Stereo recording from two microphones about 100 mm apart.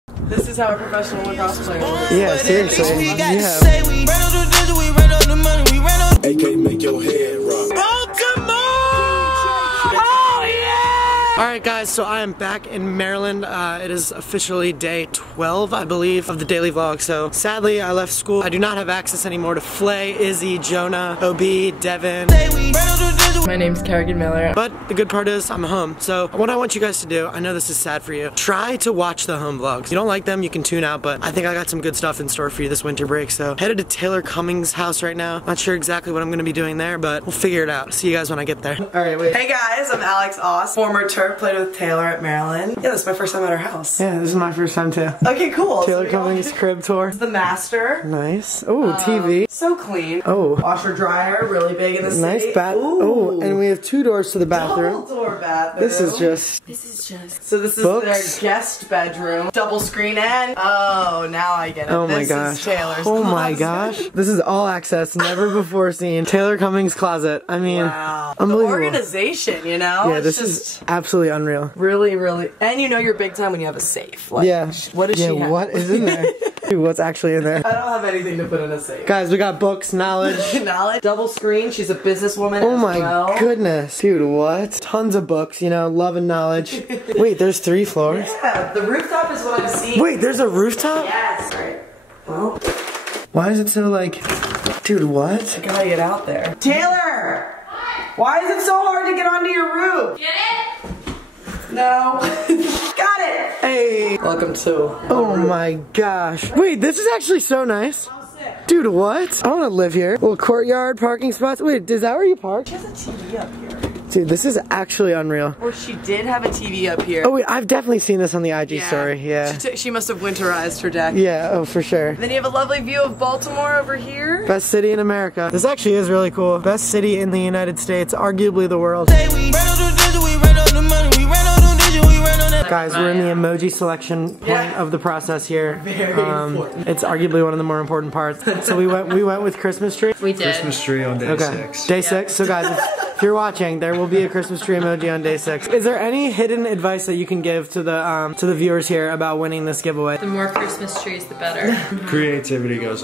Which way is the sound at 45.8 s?
55° right (ahead or behind).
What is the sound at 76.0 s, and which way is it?
Speech, 45° left (ahead or behind).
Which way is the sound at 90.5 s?
5° left (ahead or behind).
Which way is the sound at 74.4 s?
5° right (ahead or behind).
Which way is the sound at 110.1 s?
45° right (ahead or behind).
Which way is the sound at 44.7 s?
15° right (ahead or behind).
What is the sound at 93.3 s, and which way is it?
Speech, 10° right (ahead or behind).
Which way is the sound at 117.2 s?
15° right (ahead or behind).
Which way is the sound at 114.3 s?
25° right (ahead or behind).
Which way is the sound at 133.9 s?
15° right (ahead or behind).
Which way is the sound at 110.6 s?
20° right (ahead or behind).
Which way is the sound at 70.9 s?
15° right (ahead or behind).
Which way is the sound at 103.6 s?
20° right (ahead or behind).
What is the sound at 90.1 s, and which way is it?
Speech, 20° right (ahead or behind).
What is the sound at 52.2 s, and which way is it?
Speech, 15° right (ahead or behind).